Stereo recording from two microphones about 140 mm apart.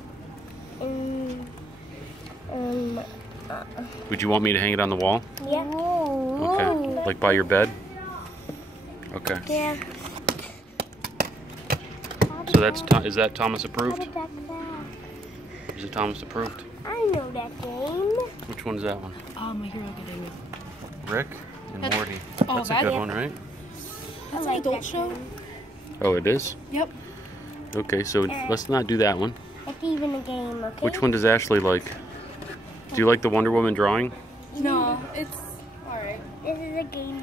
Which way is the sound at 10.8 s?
90° right.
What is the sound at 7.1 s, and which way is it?
Speech, 15° left (ahead or behind).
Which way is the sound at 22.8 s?
15° right (ahead or behind).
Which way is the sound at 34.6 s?
70° left (ahead or behind).